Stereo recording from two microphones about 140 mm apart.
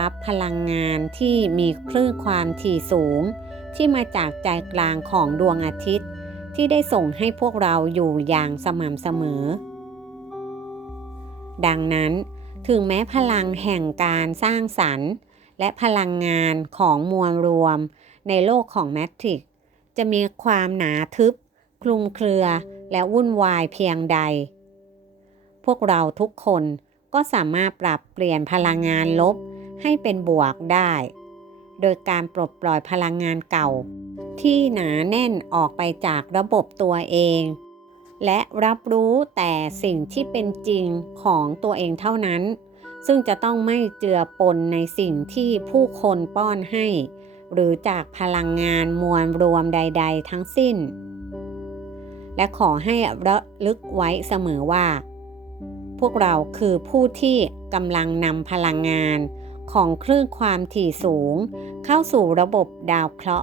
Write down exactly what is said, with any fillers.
รับพลังงานที่มีคลื่นความถี่สูงที่มาจากใจกลางของดวงอาทิตย์ที่ได้ส่งให้พวกเราอยู่อย่างสม่ำเสมอดังนั้นถึงแม้พลังแห่งการสร้างสรรค์และพลังงานของมวลรวมในโลกของแมทริกซ์จะมีความหนาทึบคลุมเครือและวุ่นวายเพียงใดพวกเราทุกคนก็สามารถปรับเปลี่ยนพลังงานลบให้เป็นบวกได้โดยการปลดปล่อยพลังงานเก่าที่หนาแน่นออกไปจากระบบตัวเองและรับรู้แต่สิ่งที่เป็นจริงของตัวเองเท่านั้นซึ่งจะต้องไม่เจือปนในสิ่งที่ผู้คนป้อนให้หรือจากพลังงานมวลรวมใดๆทั้งสิ้นและขอให้ระลึกไว้เสมอว่าพวกเราคือผู้ที่กำลังนำพลังงานของคลื่นความถี่สูงเข้าสู่ระบบดาวเคราะห์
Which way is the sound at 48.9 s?
35° right (ahead or behind).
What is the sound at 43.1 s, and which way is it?
A woman's voice, 45° right (ahead or behind).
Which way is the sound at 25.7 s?
50° right (ahead or behind).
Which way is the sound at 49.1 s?
50° right (ahead or behind).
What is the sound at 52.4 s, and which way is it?
A woman's voice, 45° right (ahead or behind).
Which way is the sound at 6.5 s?
45° right (ahead or behind).